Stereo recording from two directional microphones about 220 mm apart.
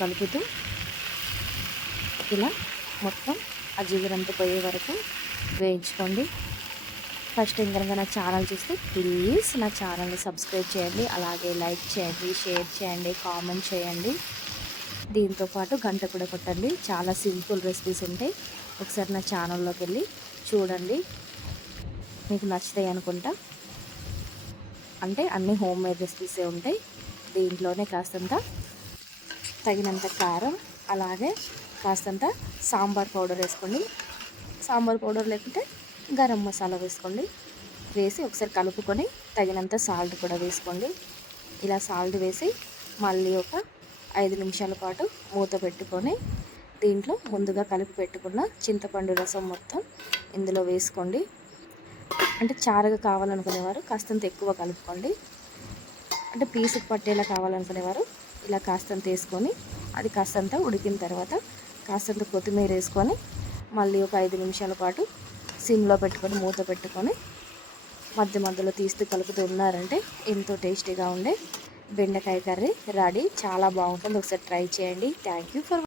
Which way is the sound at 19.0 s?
10° left (ahead or behind).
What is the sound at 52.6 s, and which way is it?
Speech, 15° left (ahead or behind).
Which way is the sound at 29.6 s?
15° left (ahead or behind).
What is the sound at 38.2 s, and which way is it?
Speech, 10° left (ahead or behind).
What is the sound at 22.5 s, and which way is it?
Speech, 10° left (ahead or behind).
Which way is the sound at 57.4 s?
15° left (ahead or behind).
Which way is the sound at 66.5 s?
15° left (ahead or behind).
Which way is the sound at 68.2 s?
10° left (ahead or behind).